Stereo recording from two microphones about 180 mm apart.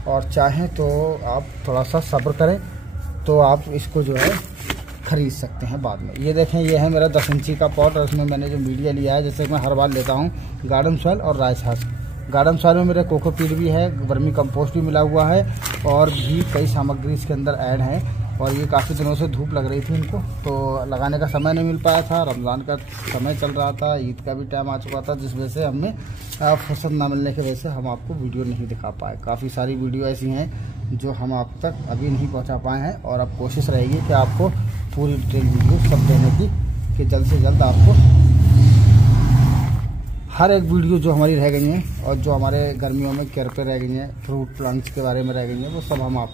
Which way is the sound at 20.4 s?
20° right (ahead or behind).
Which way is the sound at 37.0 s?
45° right (ahead or behind).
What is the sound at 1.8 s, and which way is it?
Speech, 30° right (ahead or behind).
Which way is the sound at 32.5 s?
55° right (ahead or behind).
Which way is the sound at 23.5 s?
40° right (ahead or behind).